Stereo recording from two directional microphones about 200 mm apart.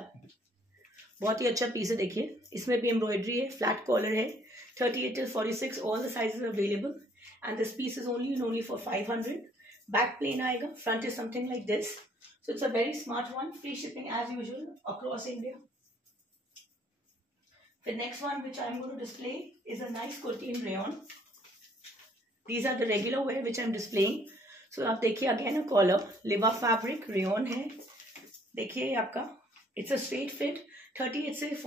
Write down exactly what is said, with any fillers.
बहुत ही अच्छा पीस है, देखिए इसमें भी एम्ब्रॉयडरी है, फ्लैट कॉलर है, thirty eight till forty six, all the sizes available and this piece is only and only for five hundred. Back plane आएगा, front is something like this. So it's a very smart one. Free shipping as usual across India. The next one which I am going to display is a nice kurti in rayon. These are the regular wear which I am displaying. So आप देखिए again a collar, liva fabric, rayon है. देखिए आपका it's a straight fit, thirty-eight से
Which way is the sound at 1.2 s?
15° right (ahead or behind).